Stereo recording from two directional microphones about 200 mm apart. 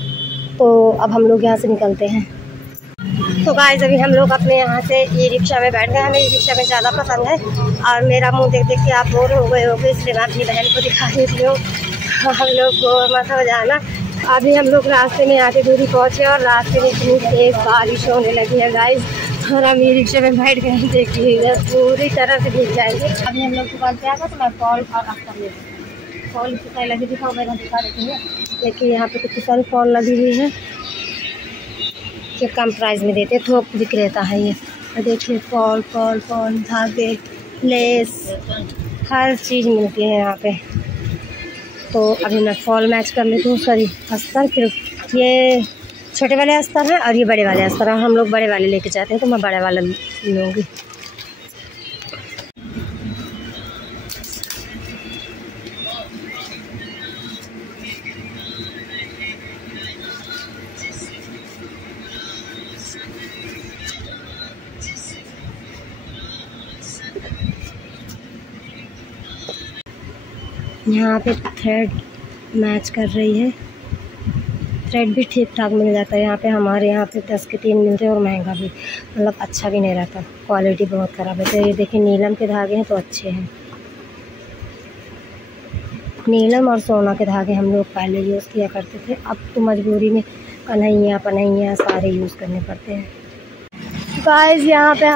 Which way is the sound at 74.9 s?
5° left (ahead or behind).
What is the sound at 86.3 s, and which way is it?
Speech, centre (ahead or behind).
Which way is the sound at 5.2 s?
5° right (ahead or behind).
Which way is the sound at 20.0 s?
50° right (ahead or behind).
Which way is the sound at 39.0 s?
10° right (ahead or behind).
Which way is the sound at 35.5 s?
5° left (ahead or behind).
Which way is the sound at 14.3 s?
20° right (ahead or behind).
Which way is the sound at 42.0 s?
5° left (ahead or behind).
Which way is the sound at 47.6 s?
10° right (ahead or behind).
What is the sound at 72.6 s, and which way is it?
Speech, 5° left (ahead or behind).